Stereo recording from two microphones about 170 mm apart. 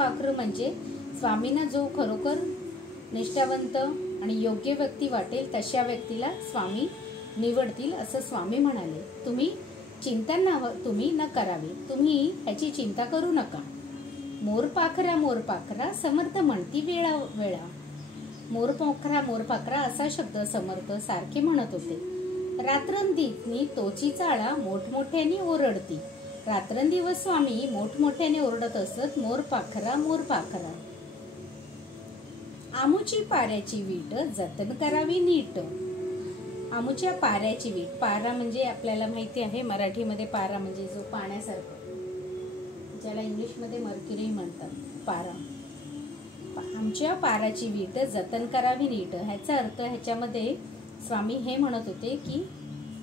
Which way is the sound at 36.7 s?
35° left (ahead or behind).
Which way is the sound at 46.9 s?
30° left (ahead or behind).